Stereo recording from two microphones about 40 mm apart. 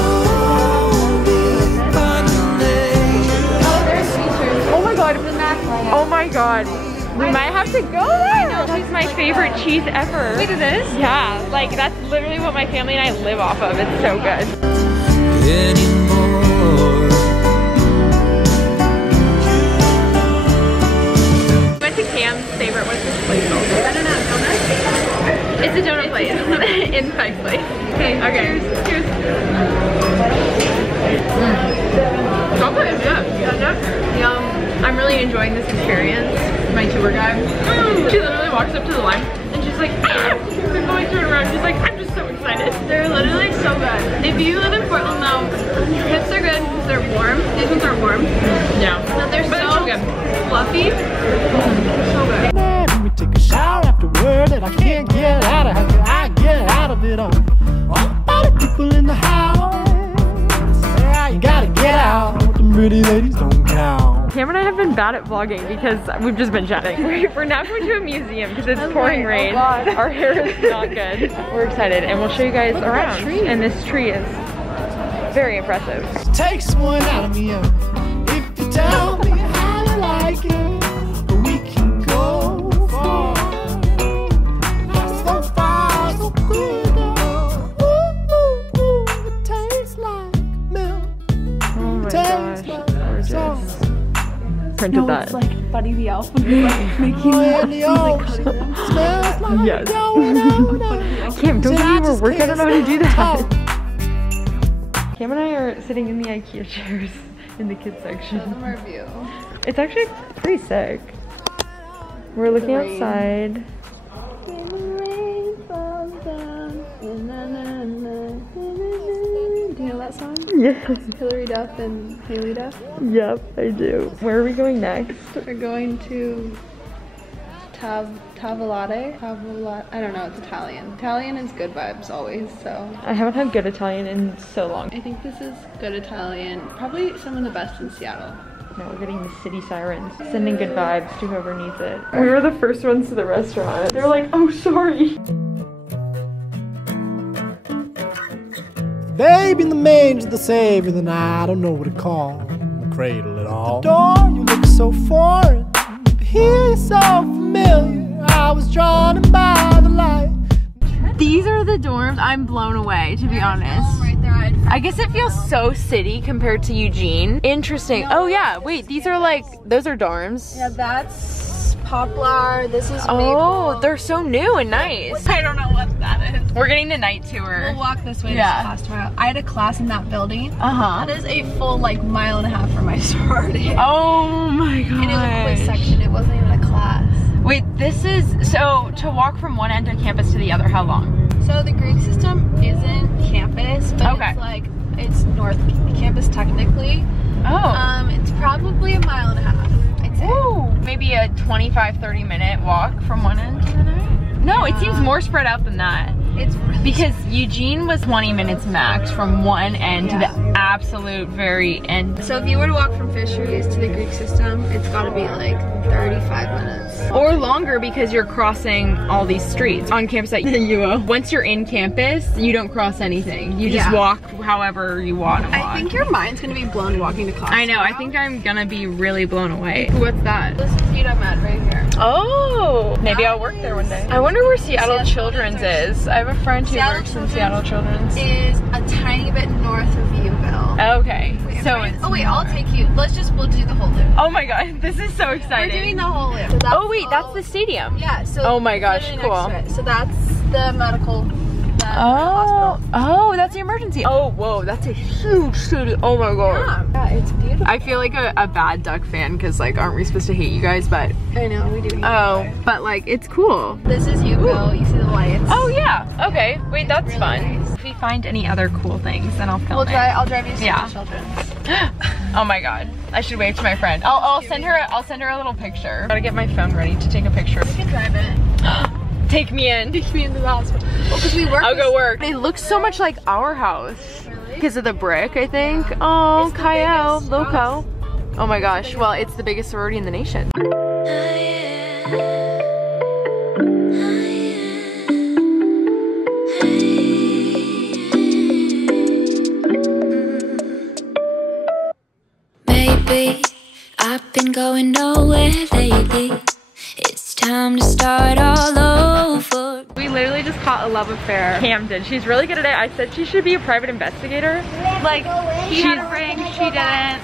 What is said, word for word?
Oh my god. Oh my god. We might have to go there. That's my favorite cheese ever. Wait, it is? Yeah, like that's literally what my family and I live off of. It's so good. Anymore. We went to Cam's favorite. What's this place called? I don't know. Donut? It's a donut place. In Pike's Place. Okay. Okay. Cheers. Cheers. Mm. Chocolate is good. Yum. I'm really enjoying this experience. My tour guide. Mm. She literally walks up to the line and she's like, ah! They're going through and around. She's like, I'm just so excited. They're literally so good. If you live in Portland though, hips are good because they're warm. These ones are warm. Yeah. But they're but so good. Fluffy. So good. Let me take a shower afterward that I can't get out of. How can I get out of it all? All the people in the house. Yeah, you gotta get out. The pretty ladies don't count. Cam and I have been bad at vlogging because we've just been chatting. We're now going to a museum because it's okay. pouring rain. Oh our hair is not good. We're excited and we'll show you guys Look around. And this tree is very impressive. Takes one out of me. If you tell me how you like it, we can go far. So far, so good. Ooh, ooh, ooh, it tastes like milk. Oh my gosh, gorgeous. Printed no, that. It's like Buddy the Elf when he's like making that. Yes. Cam, don't you ever work? I don't know how to do that. Cam and I are sitting in the IKEA chairs in the kids section. Our view. It's actually pretty sick. We're looking outside. When the rain falls down. Do you know that song? Yeah. Hillary Duff and Haley Duff? Yep, I do. Where are we going next? We're going to Tav Tavolate. Tavolate. I don't know, it's Italian. Italian is good vibes always, so. I haven't had good Italian in so long. I think this is good Italian. Probably some of the best in Seattle. Now we're getting the city sirens, sending good vibes to whoever needs it. We were the first ones to the restaurant. They're like, oh, sorry. Babe in the manger, the savior, then I don't know what to call the cradle at all. The door, you look so foreign, but here you're so familiar. I was drawn in by the light. These are the dorms. I'm blown away, to be honest. Right there. I guess it feels so city compared to Eugene. Interesting. Oh yeah, wait, these are like, those are dorms. Yeah, that's Poplar. This is Maple. Oh, they're so new and nice. I don't know what that is. We're getting a night tour. We'll walk this way. Yeah. Class tomorrow. I had a class in that building. Uh-huh. That is a full like mile and a half from my sorority. Oh my god. And it was a quiz section. It wasn't even a class. Wait, this is, so to walk from one end of campus to the other, how long? So the Greek system isn't campus, but okay. It's like, it's north campus technically. Oh. Um, it's probably a mile and a half, I'd say. Ooh, maybe a twenty-five, thirty minute walk from one end to the other? No, yeah. It seems more spread out than that. It's really because Eugene was twenty minutes max from one end yeah. to the absolute very end. So if you were to walk from Fisheries to the Greek system, it's gotta be like thirty-five minutes. Or longer because you're crossing all these streets on campus at U O. Once you're in campus, you don't cross anything. You just yeah. walk however you want to walk. I think your mind's gonna be blown walking to class. I know, tomorrow. I think I'm gonna be really blown away. What's that? This is U W Med right here. Oh, maybe I'll work there one day. I wonder where Seattle, Seattle Children's is. I have a friend who Seattle works in Seattle Children's. Is a tiny bit north of Viewville. Okay. Wait, so it's oh wait, more. I'll take you. Let's just, we'll do the whole loop. Oh my god, this is so exciting. We're doing the whole loop. So oh wait, all, that's the stadium. Yeah, so oh my gosh, cool. So that's the medical the oh, hospital. Oh, that's the emergency. Oh, whoa, that's a huge stadium. Oh my god. Yeah, yeah, it's beautiful. I feel like a, a bad Duck fan because like, aren't we supposed to hate you guys? But I know, we do hate oh, you. But like, it's cool. This is Hugo, you see the lights. Oh yeah, okay. Wait, it's that's really fun. Nice. If we find any other cool things, then I'll film we'll it. Drive, I'll drive you to yeah. Children's. Oh my god, I should wave to my friend. I'll, I'll send her. A, I'll send her a little picture. Gotta get my phone ready to take a picture. We can drive it. Take me in. Take me into the hospital. Well, because we work. I'll go work. It looks so much like our house really? Because of the brick, I think. Yeah. Oh, Kyle, Loco. Oh my gosh. Well, it's the biggest sorority in the nation. Maybe I've been going nowhere lately. It's time to start all over. We literally just caught a love affair. Camden, she's really good at it. I said she should be a private investigator. Like, he had a ring, she didn't.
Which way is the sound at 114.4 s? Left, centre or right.
Left.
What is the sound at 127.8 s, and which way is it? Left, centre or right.
A woman's voice, centre.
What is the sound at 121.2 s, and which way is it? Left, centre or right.
A woman's voice, centre.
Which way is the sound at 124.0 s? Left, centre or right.
Centre.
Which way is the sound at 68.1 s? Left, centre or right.
Centre.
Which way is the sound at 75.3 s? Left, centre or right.
Centre.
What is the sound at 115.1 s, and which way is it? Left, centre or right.
Child singing, left.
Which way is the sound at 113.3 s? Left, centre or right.
Centre.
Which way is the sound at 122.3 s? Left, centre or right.
Left.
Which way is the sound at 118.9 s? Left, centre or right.
Centre.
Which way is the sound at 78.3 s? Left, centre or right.
Centre.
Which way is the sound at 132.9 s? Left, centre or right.
Centre.